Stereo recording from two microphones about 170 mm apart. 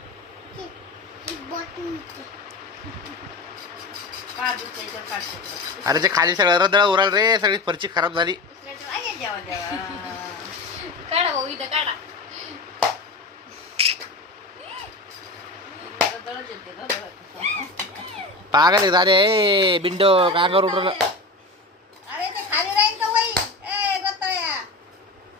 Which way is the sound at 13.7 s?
35° right (ahead or behind).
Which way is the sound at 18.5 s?
25° right (ahead or behind).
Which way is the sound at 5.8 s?
20° right (ahead or behind).